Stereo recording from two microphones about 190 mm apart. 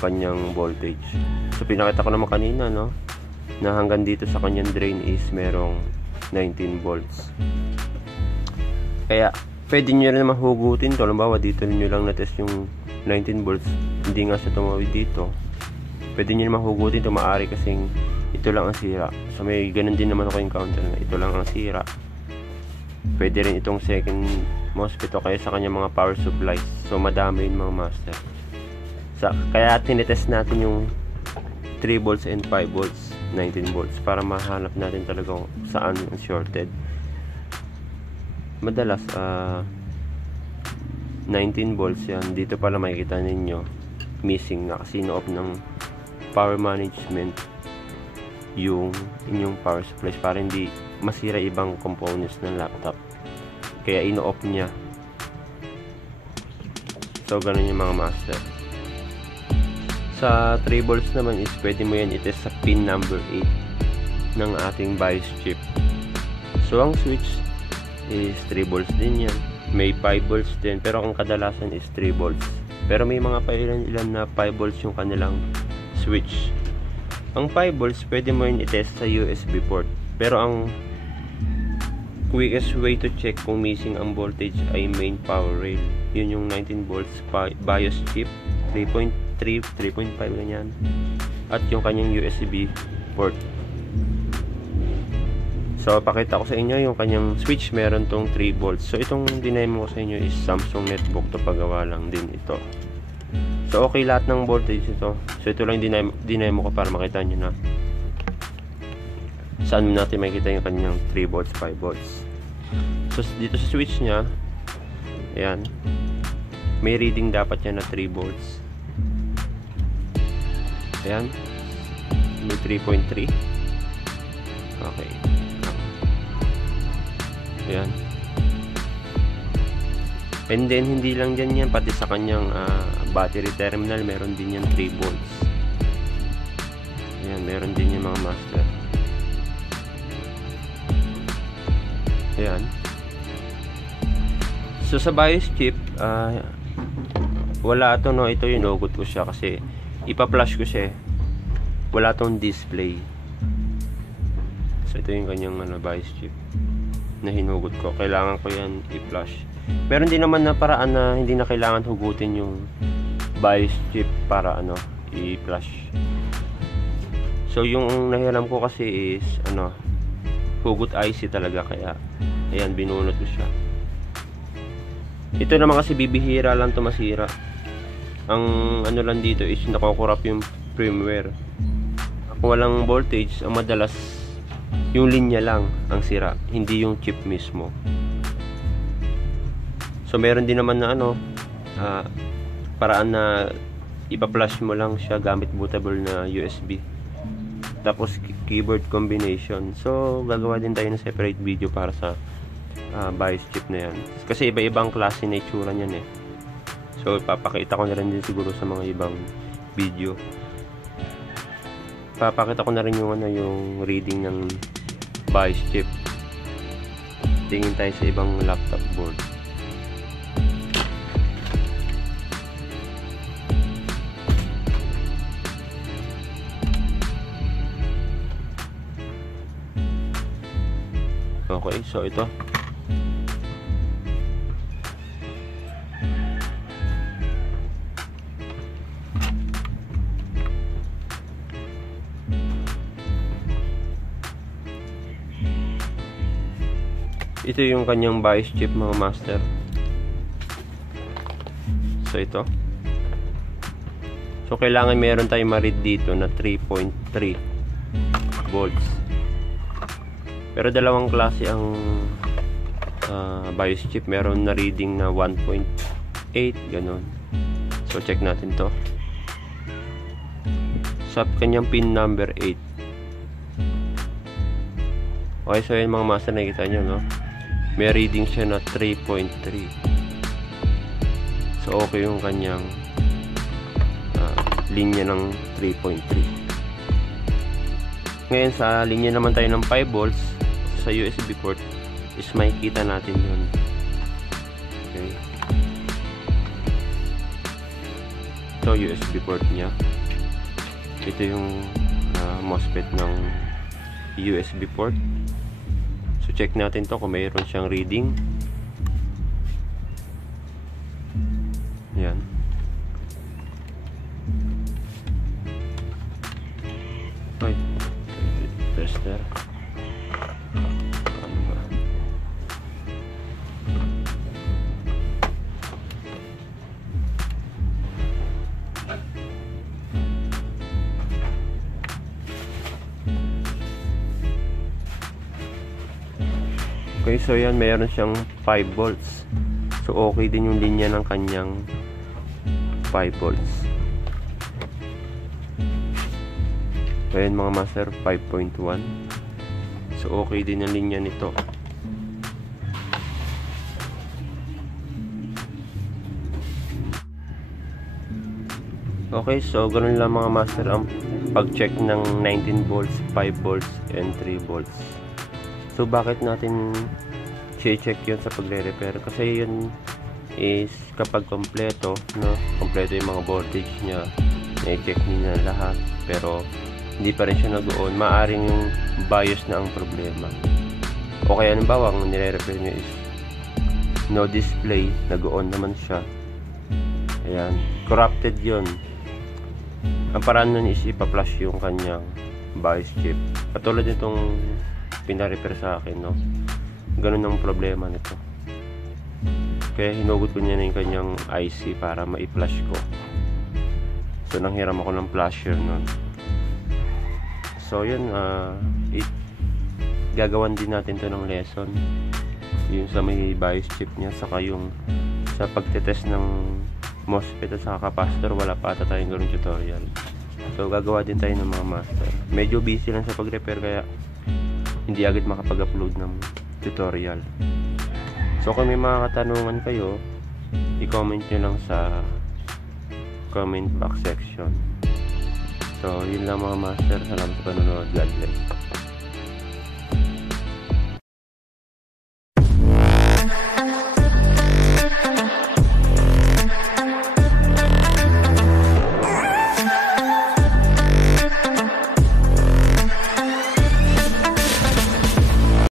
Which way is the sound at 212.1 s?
10° left (ahead or behind).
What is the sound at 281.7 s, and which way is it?
Music, centre (ahead or behind).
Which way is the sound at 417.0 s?
10° left (ahead or behind).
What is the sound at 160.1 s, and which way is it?
Speech, 15° left (ahead or behind).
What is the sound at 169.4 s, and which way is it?
Speech, centre (ahead or behind).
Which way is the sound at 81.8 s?
5° left (ahead or behind).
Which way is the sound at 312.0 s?
10° left (ahead or behind).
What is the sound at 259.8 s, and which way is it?
Speech, 5° left (ahead or behind).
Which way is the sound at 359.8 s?
10° left (ahead or behind).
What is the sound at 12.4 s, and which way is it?
Music, centre (ahead or behind).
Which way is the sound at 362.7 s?
15° left (ahead or behind).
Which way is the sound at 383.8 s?
Centre (ahead or behind).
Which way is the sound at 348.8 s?
Centre (ahead or behind).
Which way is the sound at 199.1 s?
5° left (ahead or behind).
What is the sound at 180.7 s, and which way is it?
Speech, 10° right (ahead or behind).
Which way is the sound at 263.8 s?
5° left (ahead or behind).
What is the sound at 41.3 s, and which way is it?
Speech, 10° left (ahead or behind).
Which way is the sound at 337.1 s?
10° left (ahead or behind).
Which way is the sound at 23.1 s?
10° left (ahead or behind).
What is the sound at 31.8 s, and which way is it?
Speech, 15° left (ahead or behind).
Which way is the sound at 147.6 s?
15° left (ahead or behind).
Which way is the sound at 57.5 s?
Centre (ahead or behind).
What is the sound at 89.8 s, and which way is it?
Speech, 15° left (ahead or behind).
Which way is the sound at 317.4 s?
5° left (ahead or behind).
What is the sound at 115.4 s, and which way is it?
Music, 5° left (ahead or behind).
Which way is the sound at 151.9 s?
15° left (ahead or behind).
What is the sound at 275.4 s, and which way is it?
Speech, centre (ahead or behind).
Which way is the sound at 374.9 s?
Centre (ahead or behind).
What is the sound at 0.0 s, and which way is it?
Speech, 15° left (ahead or behind).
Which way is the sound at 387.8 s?
15° left (ahead or behind).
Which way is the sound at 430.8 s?
5° left (ahead or behind).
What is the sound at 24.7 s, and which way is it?
Speech, 10° left (ahead or behind).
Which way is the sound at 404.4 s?
15° left (ahead or behind).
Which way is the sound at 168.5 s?
10° left (ahead or behind).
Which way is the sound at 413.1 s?
20° left (ahead or behind).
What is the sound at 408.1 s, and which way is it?
Speech, 15° left (ahead or behind).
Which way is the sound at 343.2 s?
10° left (ahead or behind).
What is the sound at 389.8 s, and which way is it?
Speech, centre (ahead or behind).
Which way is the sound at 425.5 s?
15° left (ahead or behind).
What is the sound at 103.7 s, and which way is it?
Speech, 5° left (ahead or behind).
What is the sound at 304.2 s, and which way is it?
Speech, 10° left (ahead or behind).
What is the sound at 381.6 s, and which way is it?
Speech, centre (ahead or behind).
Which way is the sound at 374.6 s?
20° left (ahead or behind).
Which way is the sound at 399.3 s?
Centre (ahead or behind).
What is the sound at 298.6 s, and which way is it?
Speech, centre (ahead or behind).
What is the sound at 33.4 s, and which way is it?
Speech, 15° left (ahead or behind).